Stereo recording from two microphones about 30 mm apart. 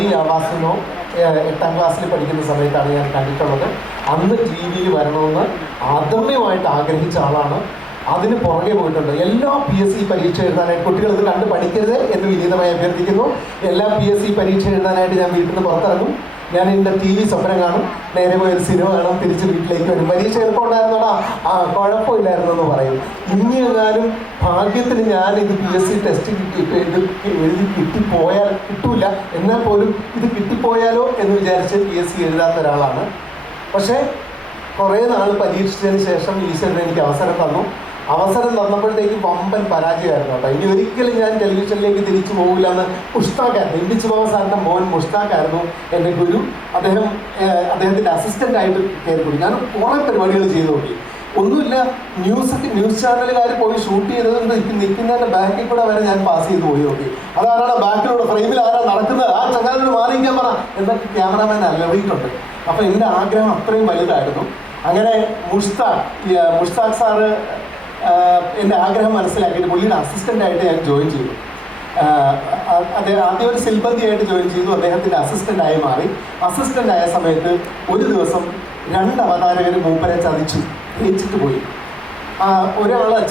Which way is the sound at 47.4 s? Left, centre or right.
Left.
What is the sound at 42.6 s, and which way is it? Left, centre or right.
Speech, left.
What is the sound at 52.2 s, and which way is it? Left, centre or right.
A woman's voice, left.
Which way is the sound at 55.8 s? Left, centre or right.
Left.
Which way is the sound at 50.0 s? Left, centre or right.
Left.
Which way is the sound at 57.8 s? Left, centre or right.
Left.